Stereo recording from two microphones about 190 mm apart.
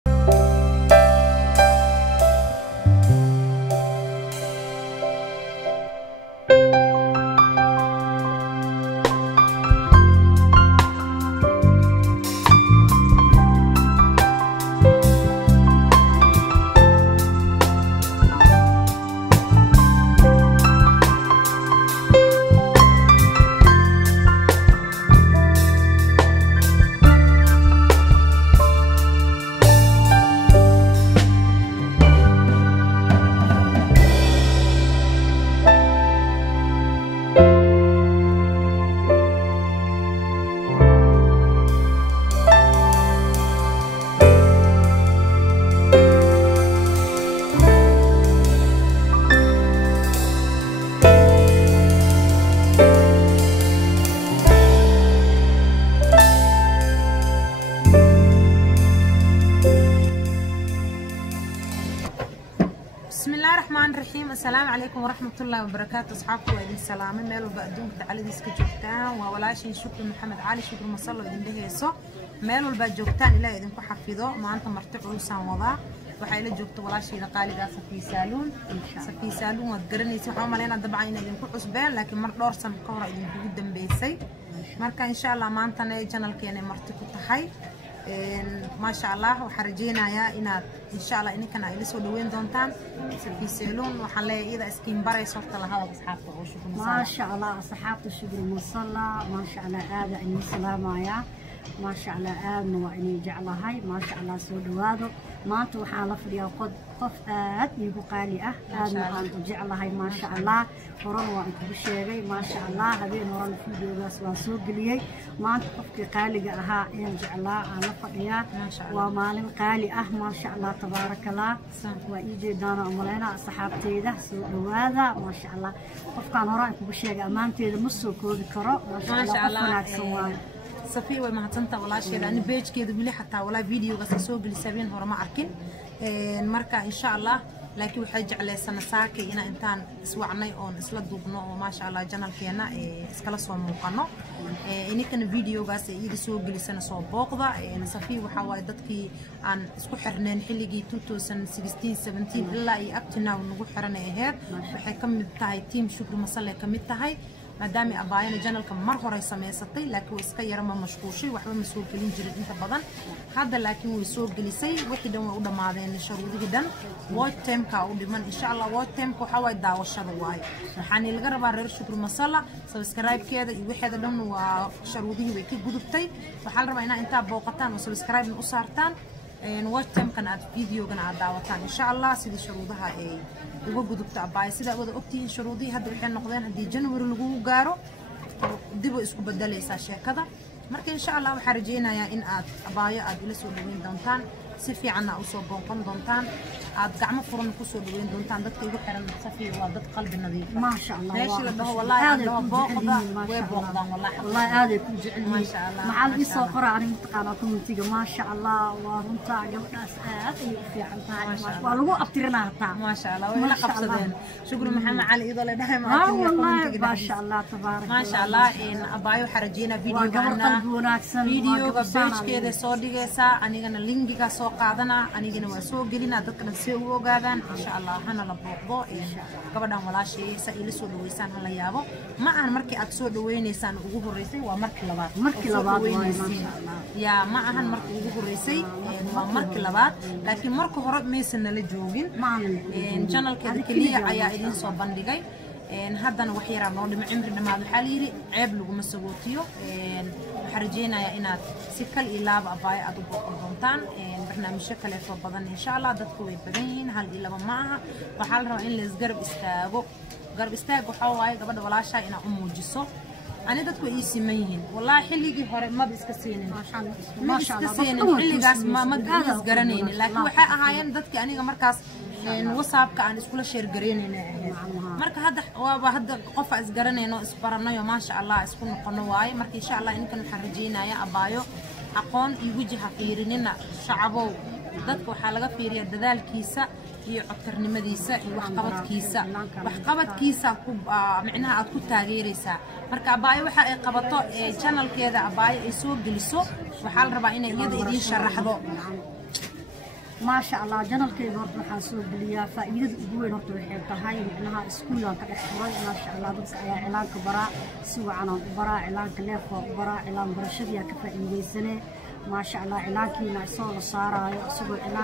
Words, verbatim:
بسم الله الرحمن الرحيم. السلام عليكم ورحمة الله وبركاته. أصحابكم وإذن سلامة ميلو بقدوم تعالي ديسك جوكتان وولاشين شكر محمد علي شكر مصلى وإذن دهيسو ميلو البجوكتان إلا إذن كحفظو ما أنت مرتعوا لسان وضع وحيلا جوكتو ولاشين قالي دا صفي سالون صفي سالون وقرني سيحو مالينا طبعا إذن كحسبين لكن مرتور سن كورا إذن جدا بيسي مركا إن شاء الله ما أنت نيجانا الكياني مرتكو تحي ما شاء الله وحرجينا يا إناد إن شاء الله إني كنا إلى سودوين دونتان في سيلون وحلي إذا اسكين بري صورت لهذا أصحابته وشكر ما شاء الله أصحابته شكر مصلى ما شاء الله هذا إني سلامة يا ما شاء الله آمن وإني جعله هاي ما شاء الله سودوادو ما أنتوا حالة فريا قد قفات يبقالي أه آمن أنتوا جعله هاي ما شاء الله ورن وأنتوا بشيري ما شاء الله هذين ورن فيديو بس وسوق لي ما أنتوا قفك قالي أها إن جعله على فريا ومالين قالي أه ما شاء الله تبارك الله وإيجي دانا أمرنا صحابتي ده سودوادا ما شاء الله قفك أنا رأيك بشيري أمانتي مسوق وذكره ما شاء الله صفي وما هتنت ولا شيء لأن بيج كده بلي حتى ولا فيديو بس أسوق لسبين هو ما أركن المركة إن شاء الله لكن وحج على سنة ساكي هنا إنتان سوعنا أون إسلام دوبنا وما شاء الله جنال فينا إسكالا موقنا إني كان فيديو بس يجي سوق لسنة صوب باقضة إن صفي وحوادتك عن اسكو حرنين حلقي ألفين وستة عشر سبعتاشر إلا أي أبتنا ونقول حرنا إهاب بحكم بتاعي تيم شكر مسألة كم بتاعي مادامي أباينا جنالكم مرة هراي سميستي لكن إسكاير ما مشكوشي وحنا مسؤول كلين جريد أنت بدن هذا لكن ويسوق جلسي وحده وأودا معدين الشروط جدا وايد تيم كأودي من إن شاء الله وايد تيم كحواي دعوة الشرواي حني الجرب على شكر مسألة سبسكرايب كذا يوحد لهم وشروطه ويكي جدبتي waxaan rabaa inaa inta booqataan oo subscribe u saartaan een watch time kan aad video-gan aad daawataan insha Allah sidii shuruudaha ay uga gudubta abay sida wada ogtiin shuruudii hadda waxay noqdeen hadii January lagu gaaro dib u isku bedelaysa sheekada marka insha Allah waxa rajeynayaa in aad abaayo aad ila soo dhaweyn doontaan si fiican aad u soo booqan doontaan aad gacmo furan ku soo dhaweyn doontaan dadka igu xiran safiir waa dad qalbi nadiif ma sha Allah meeshii la dhaho wallahi aad booqda way booqdaan wallahi wallahi aad ku jecel ma sha Allah maxaa isoo qoraa arin taqaana community-ga ma sha Allah waa runta gabadhaas aad ay fiican tahay waa lagu abtirinaa taa ma sha Allah way la qabsadeen shukran maxamed cali idoo la dhahay ma community-ga ma sha Allah tabaarak ma sha Allah in abaayo xarajina video-gana video-ga page-keeda soo dhigaysa anigana link-ga soo qaadana anigana waa soo gelina dadkana si u ogaadaan insha Allah hana la booqdo insha Allah gabadhan walaashaysa ila soo dhaweysaan hala yaabo ma aan markii aad soo dhaweynaysaan ugu horeysay waa markii labaad markii labaad insha Allah ya ma ahan markii ugu horeysay waa markii labaad laakiin markii hore meesan la joogin in channel-keeda kaliya ayaa idin soo bandhigay in haddana wax yar noo dhimo cimri dhamaad waxa la yiri ceeb lagu ma sagootiyo in xarjeenaya inaad si kal ilaab abay aad u booqan doontaan in barnaamijyo kale oo badan insha Allah dadku way badan yihiin hal ilaba ma aha waxa la rabaa in la isgarab istaago garab istaag waxa waaye gabadha walaasha ina u muujiso ani dadku ay simeeyeen wallahi xilligii hore ma iska seenin ma sha Allah xilligaas ma ma garanayeen laakiin waxa ahaayeen dadka aniga markaas in WhatsApp-ka aan isku la share gareynayna marka hadda waa hadda qof is garanayno isbaranayo ma sha Allah isku noqono waay marka insha Allah inkan waxaan rajeynayaa abaayo aqoon iyo wajiha fiirinina shacabow dadka waxa laga fiiriyaa dadaalkiisa iyo codkarnimadiisa iyo wax qabadkiisa wax qabadkiisa ku macnaha aad ku taageeraysaa marka abaayo waxa ay qabato ee channel-keeda abaayo ay soo geliso waxa la rabaa inay iyada idin sharaxdo ما شاء الله جنال كي برضو حاسوب بليا فإذا يقولون برضو حيطة هاي إنها سكولا كأحوال ما شاء الله بس إعلان كبراء سوى عنا كبراء إعلان كلافة كبراء إعلان برشدية كفائية سنة ما شاء الله إعلان كي نعصور الصارة سوى إعلان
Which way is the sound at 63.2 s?
20° left (ahead or behind).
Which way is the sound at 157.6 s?
20° left (ahead or behind).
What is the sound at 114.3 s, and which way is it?
Speech, 10° right (ahead or behind).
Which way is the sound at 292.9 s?
20° left (ahead or behind).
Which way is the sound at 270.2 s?
25° left (ahead or behind).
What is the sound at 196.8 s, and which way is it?
A woman's voice, 20° left (ahead or behind).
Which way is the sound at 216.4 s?
10° right (ahead or behind).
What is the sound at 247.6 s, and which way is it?
A woman's voice, 25° left (ahead or behind).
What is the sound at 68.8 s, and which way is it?
A woman's voice, 20° left (ahead or behind).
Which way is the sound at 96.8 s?
10° right (ahead or behind).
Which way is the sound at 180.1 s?
20° left (ahead or behind).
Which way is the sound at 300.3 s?
5° right (ahead or behind).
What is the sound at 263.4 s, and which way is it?
A woman's voice, 20° left (ahead or behind).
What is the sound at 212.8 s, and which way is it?
Speech, 20° left (ahead or behind).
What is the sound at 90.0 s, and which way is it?
A woman's voice, 20° left (ahead or behind).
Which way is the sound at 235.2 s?
10° right (ahead or behind).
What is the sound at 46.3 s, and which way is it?
Music, centre (ahead or behind).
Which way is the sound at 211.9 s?
5° right (ahead or behind).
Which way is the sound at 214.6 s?
15° left (ahead or behind).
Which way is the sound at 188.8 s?
20° left (ahead or behind).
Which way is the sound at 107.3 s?
10° right (ahead or behind).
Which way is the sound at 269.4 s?
20° left (ahead or behind).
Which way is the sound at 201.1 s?
15° left (ahead or behind).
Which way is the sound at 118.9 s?
5° right (ahead or behind).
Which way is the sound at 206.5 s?
5° right (ahead or behind).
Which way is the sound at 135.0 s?
20° left (ahead or behind).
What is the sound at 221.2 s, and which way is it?
Speech, 20° left (ahead or behind).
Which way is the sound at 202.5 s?
20° left (ahead or behind).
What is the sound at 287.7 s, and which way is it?
A woman's voice, 25° left (ahead or behind).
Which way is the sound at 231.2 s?
20° left (ahead or behind).